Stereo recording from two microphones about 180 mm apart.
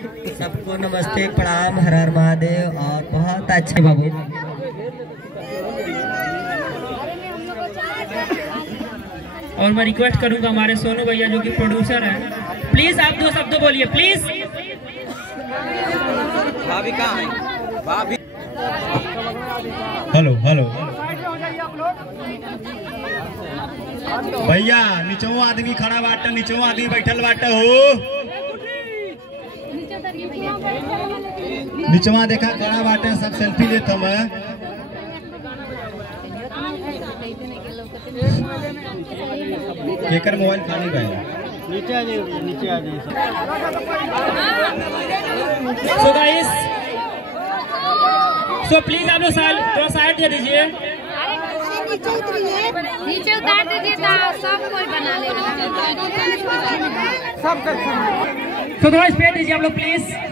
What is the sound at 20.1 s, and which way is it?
A man's voice, 70° left (ahead or behind).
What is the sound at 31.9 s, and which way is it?
A man's voice, 70° left (ahead or behind).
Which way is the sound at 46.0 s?
70° left (ahead or behind).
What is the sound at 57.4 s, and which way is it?
Speech, 5° left (ahead or behind).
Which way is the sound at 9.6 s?
70° left (ahead or behind).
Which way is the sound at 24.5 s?
70° left (ahead or behind).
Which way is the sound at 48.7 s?
70° left (ahead or behind).